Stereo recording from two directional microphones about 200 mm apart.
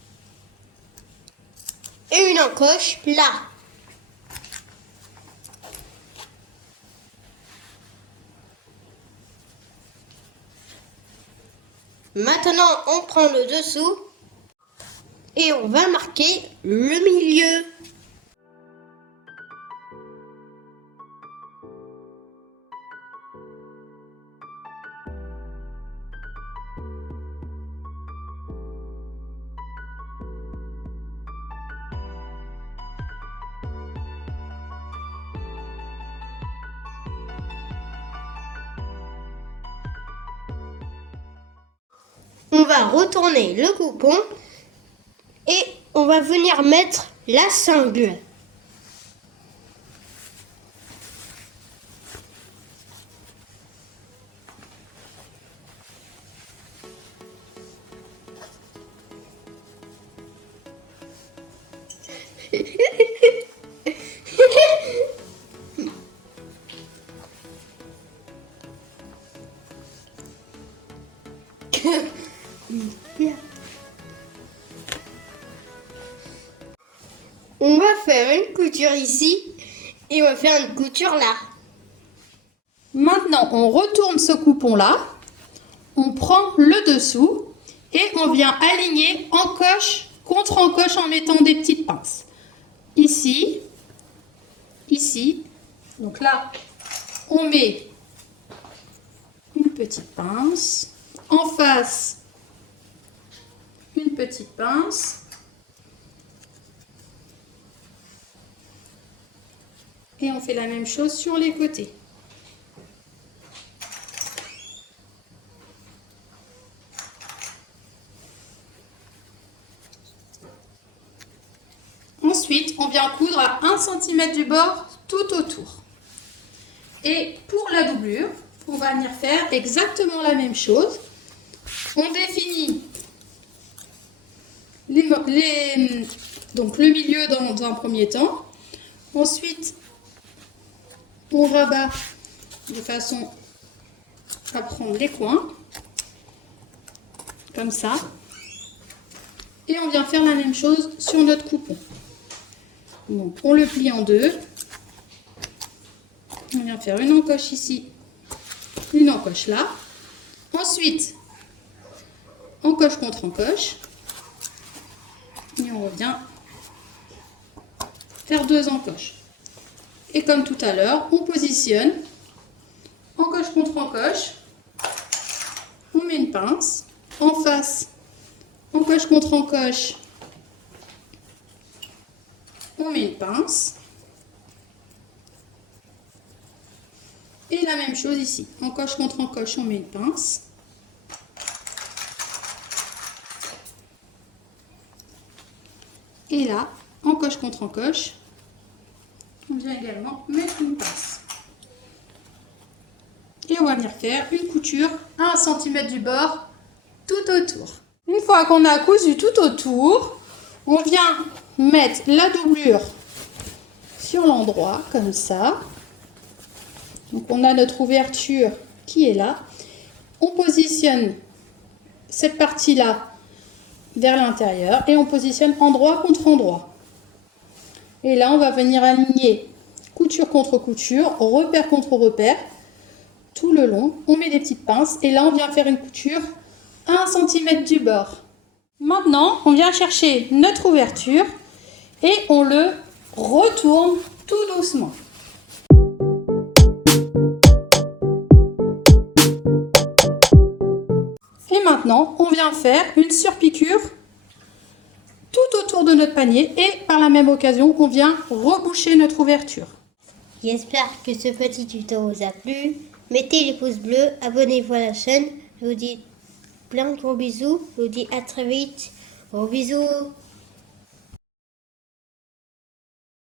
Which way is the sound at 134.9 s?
45° left (ahead or behind).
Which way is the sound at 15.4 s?
45° right (ahead or behind).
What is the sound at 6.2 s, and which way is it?
Zipper, 30° left (ahead or behind).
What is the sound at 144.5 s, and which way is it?
A woman's voice, 45° left (ahead or behind).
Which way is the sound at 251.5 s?
35° left (ahead or behind).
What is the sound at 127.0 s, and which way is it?
A woman's voice, 50° left (ahead or behind).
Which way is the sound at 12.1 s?
50° right (ahead or behind).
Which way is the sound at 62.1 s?
55° right (ahead or behind).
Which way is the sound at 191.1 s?
45° left (ahead or behind).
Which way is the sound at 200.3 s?
50° left (ahead or behind).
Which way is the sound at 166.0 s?
45° left (ahead or behind).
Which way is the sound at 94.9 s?
40° left (ahead or behind).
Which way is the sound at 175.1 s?
45° left (ahead or behind).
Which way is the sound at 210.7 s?
40° left (ahead or behind).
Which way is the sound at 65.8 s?
50° right (ahead or behind).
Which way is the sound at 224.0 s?
40° left (ahead or behind).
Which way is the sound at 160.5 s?
40° left (ahead or behind).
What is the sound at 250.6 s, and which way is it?
Music, centre (ahead or behind).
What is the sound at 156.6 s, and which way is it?
Speech, 45° left (ahead or behind).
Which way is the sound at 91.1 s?
40° left (ahead or behind).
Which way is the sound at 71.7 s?
50° right (ahead or behind).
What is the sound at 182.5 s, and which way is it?
Speech, 45° left (ahead or behind).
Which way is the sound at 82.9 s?
40° left (ahead or behind).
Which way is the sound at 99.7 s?
40° left (ahead or behind).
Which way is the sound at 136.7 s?
45° left (ahead or behind).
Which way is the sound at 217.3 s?
40° left (ahead or behind).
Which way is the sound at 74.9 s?
10° left (ahead or behind).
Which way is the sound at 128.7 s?
50° left (ahead or behind).